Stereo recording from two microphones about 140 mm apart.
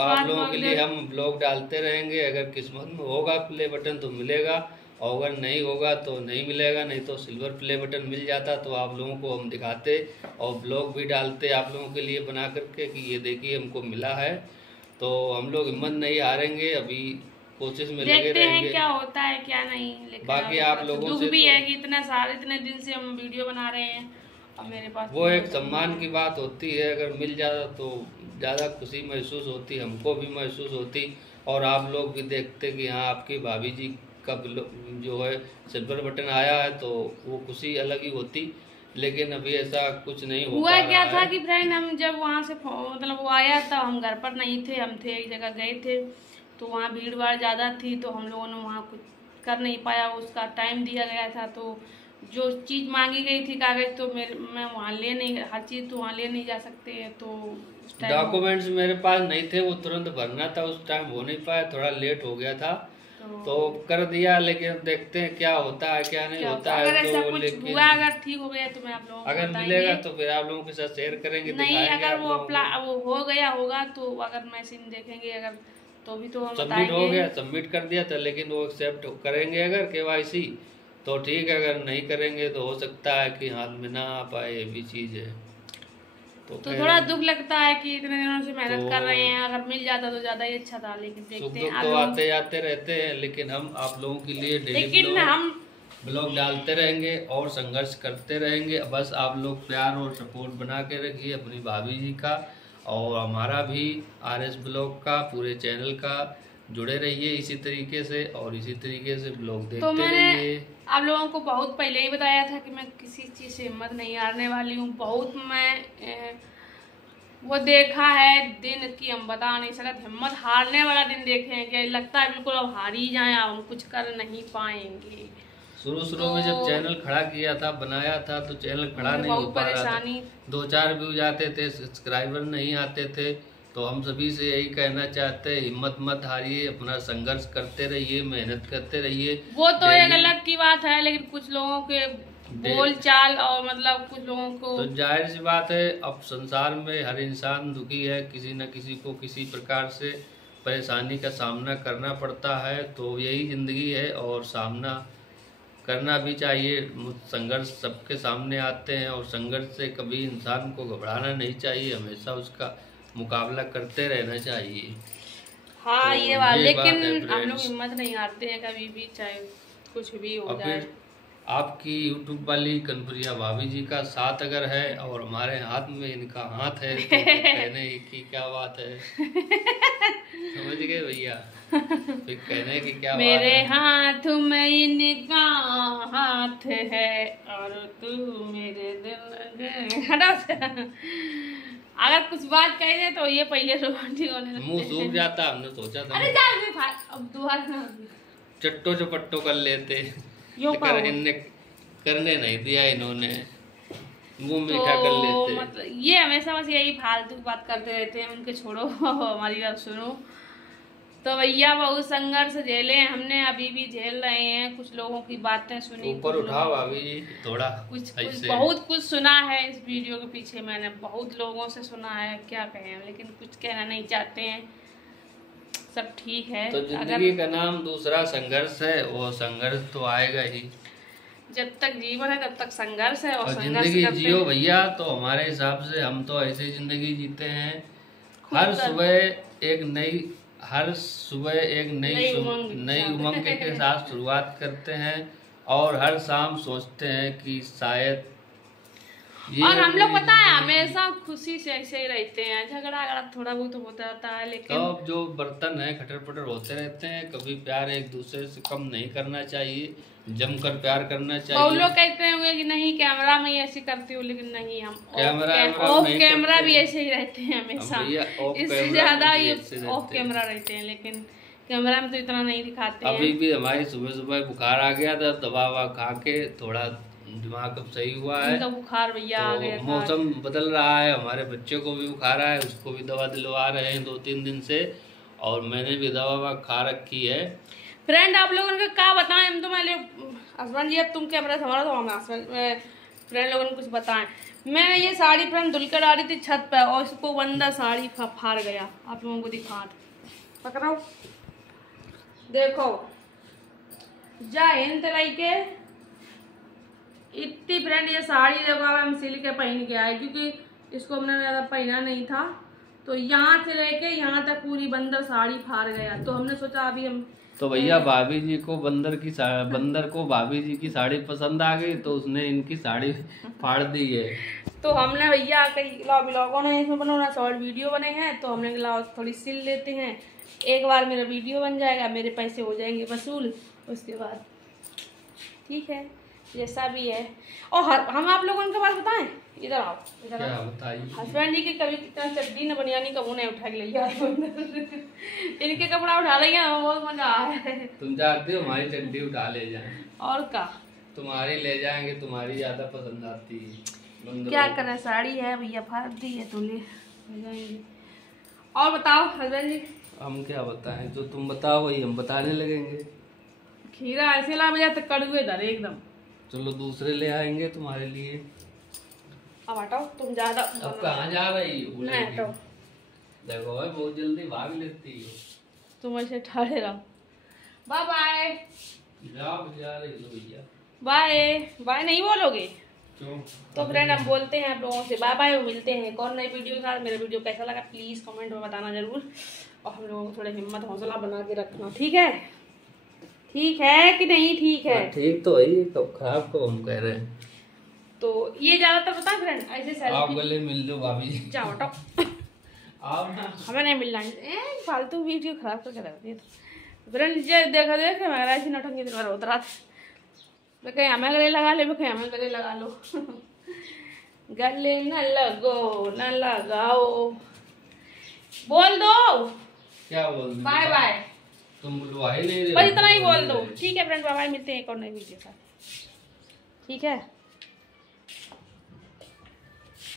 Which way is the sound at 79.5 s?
30° right (ahead or behind).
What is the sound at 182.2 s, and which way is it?
Speech, 40° right (ahead or behind).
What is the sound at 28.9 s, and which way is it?
A man's voice, 30° right (ahead or behind).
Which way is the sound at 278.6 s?
5° right (ahead or behind).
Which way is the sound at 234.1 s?
25° right (ahead or behind).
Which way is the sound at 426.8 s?
10° right (ahead or behind).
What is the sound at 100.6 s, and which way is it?
A man's voice, 30° right (ahead or behind).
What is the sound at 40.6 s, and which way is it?
A woman's voice, 10° right (ahead or behind).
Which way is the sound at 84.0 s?
30° right (ahead or behind).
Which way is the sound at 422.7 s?
10° right (ahead or behind).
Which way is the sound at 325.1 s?
20° right (ahead or behind).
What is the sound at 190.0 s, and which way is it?
A woman's voice, 5° right (ahead or behind).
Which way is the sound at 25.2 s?
25° right (ahead or behind).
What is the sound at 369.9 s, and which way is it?
A woman's voice, 15° right (ahead or behind).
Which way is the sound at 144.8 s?
25° right (ahead or behind).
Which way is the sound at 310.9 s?
30° right (ahead or behind).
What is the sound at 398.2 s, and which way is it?
Speech, 15° right (ahead or behind).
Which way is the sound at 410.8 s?
10° right (ahead or behind).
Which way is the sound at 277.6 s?
30° right (ahead or behind).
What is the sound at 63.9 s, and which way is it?
Speech, 30° right (ahead or behind).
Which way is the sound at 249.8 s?
5° right (ahead or behind).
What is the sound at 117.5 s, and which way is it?
A woman's voice, 10° right (ahead or behind).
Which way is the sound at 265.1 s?
25° right (ahead or behind).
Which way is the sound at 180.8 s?
40° right (ahead or behind).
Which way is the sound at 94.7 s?
5° right (ahead or behind).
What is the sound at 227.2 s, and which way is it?
Speech, 25° right (ahead or behind).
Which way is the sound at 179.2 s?
10° right (ahead or behind).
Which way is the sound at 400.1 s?
35° right (ahead or behind).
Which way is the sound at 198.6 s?
40° right (ahead or behind).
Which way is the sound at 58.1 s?
30° right (ahead or behind).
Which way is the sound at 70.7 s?
30° right (ahead or behind).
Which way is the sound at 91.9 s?
30° right (ahead or behind).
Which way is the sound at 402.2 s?
20° right (ahead or behind).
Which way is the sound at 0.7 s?
30° right (ahead or behind).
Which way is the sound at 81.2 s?
30° right (ahead or behind).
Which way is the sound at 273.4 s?
35° right (ahead or behind).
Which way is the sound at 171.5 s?
35° right (ahead or behind).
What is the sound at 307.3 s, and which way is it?
A woman's voice, 5° right (ahead or behind).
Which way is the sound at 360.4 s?
20° right (ahead or behind).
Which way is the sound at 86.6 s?
10° right (ahead or behind).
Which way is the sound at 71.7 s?
10° right (ahead or behind).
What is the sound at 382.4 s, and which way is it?
A woman's voice, centre (ahead or behind).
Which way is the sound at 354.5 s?
Centre (ahead or behind).